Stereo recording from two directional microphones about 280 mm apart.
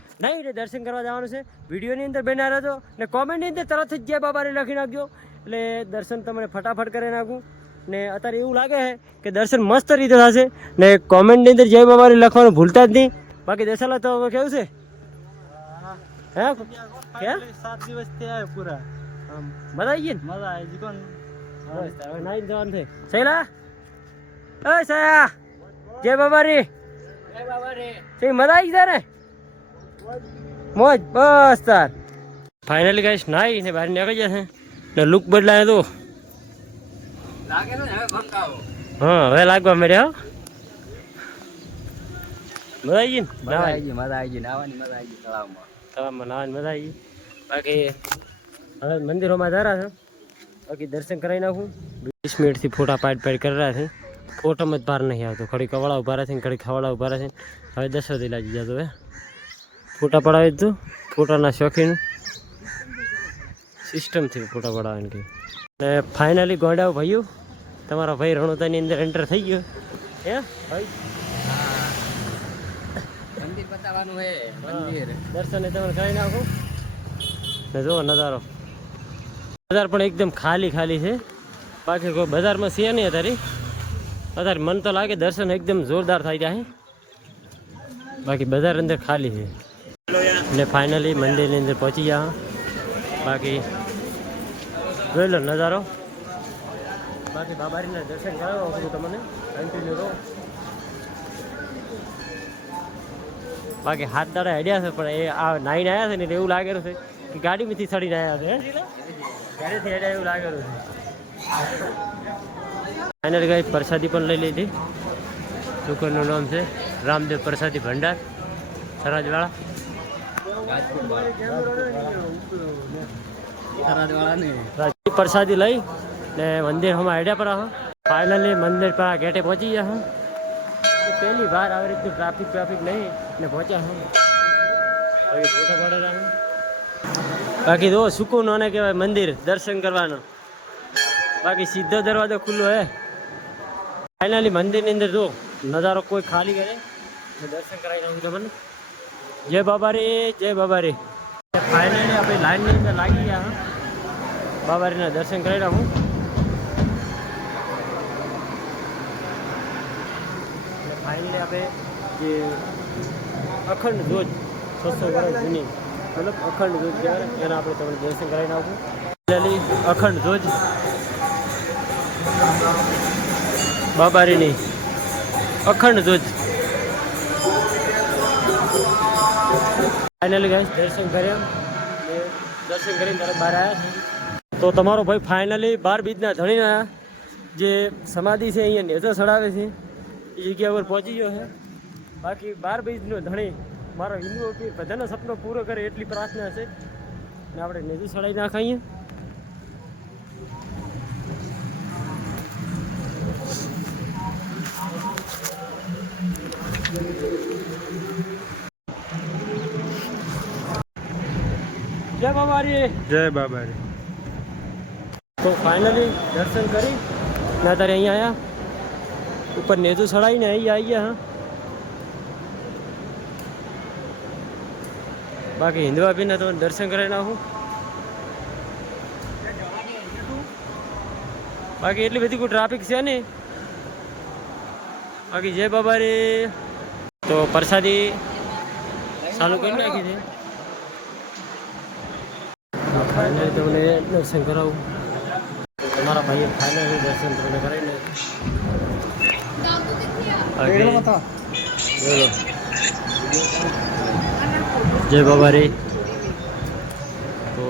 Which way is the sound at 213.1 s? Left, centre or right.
Centre.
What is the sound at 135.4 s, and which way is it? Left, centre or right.
Speech, right.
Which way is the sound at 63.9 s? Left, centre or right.
Centre.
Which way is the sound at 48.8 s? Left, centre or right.
Centre.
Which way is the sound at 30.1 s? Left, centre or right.
Centre.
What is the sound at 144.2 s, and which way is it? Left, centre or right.
Speech, centre.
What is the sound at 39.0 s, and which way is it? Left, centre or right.
Speech, centre.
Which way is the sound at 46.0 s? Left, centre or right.
Centre.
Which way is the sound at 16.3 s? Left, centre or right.
Centre.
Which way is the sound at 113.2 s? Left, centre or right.
Centre.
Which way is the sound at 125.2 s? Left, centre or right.
Centre.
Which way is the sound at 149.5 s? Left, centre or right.
Centre.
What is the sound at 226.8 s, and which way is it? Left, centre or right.
Speech, centre.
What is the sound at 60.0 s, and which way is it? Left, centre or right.
Speech, centre.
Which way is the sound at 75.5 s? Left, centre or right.
Centre.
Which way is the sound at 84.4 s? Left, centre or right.
Centre.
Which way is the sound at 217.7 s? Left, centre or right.
Centre.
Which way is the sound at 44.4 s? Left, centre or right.
Centre.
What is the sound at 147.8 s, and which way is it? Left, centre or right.
Speech, centre.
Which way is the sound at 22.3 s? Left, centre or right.
Centre.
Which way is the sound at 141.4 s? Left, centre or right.
Centre.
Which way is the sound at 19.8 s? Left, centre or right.
Centre.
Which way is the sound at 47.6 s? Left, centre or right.
Left.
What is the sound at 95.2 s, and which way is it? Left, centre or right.
Speech, centre.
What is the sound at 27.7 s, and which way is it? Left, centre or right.
Speech, centre.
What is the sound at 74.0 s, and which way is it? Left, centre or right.
Speech, centre.